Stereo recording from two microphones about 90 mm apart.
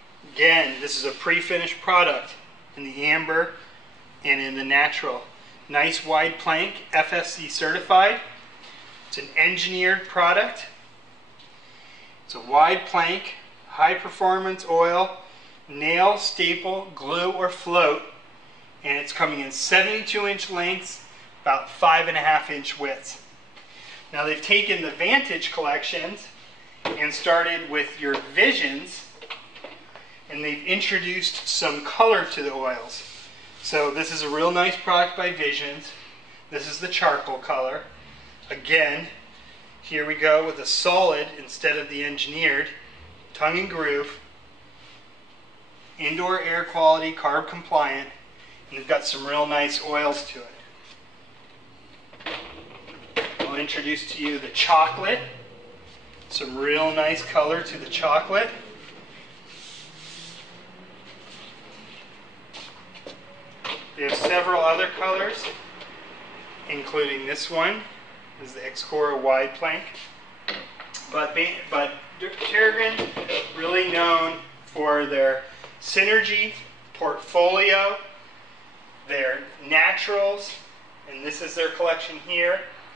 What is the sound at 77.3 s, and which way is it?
Speech, 10° right (ahead or behind).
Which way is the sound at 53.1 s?
5° left (ahead or behind).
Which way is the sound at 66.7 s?
Centre (ahead or behind).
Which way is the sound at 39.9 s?
10° right (ahead or behind).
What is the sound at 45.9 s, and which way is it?
A man's voice, 5° right (ahead or behind).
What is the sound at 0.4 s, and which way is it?
A man's voice, centre (ahead or behind).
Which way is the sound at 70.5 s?
15° left (ahead or behind).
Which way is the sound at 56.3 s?
Centre (ahead or behind).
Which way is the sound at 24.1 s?
Centre (ahead or behind).